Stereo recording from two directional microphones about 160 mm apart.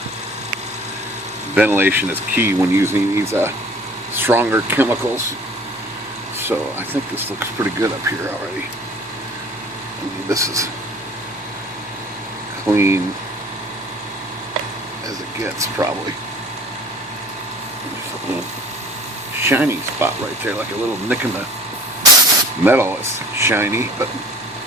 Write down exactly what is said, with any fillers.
ventilation is key when using these uh, stronger chemicals. So I think this looks pretty good up here already. I mean, this is clean as it gets, probably. There's a little shiny spot right there, like a little nick in the metal. It's shiny, but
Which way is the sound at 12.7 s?
15° right (ahead or behind).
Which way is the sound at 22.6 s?
15° right (ahead or behind).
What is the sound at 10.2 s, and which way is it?
Speech, 20° right (ahead or behind).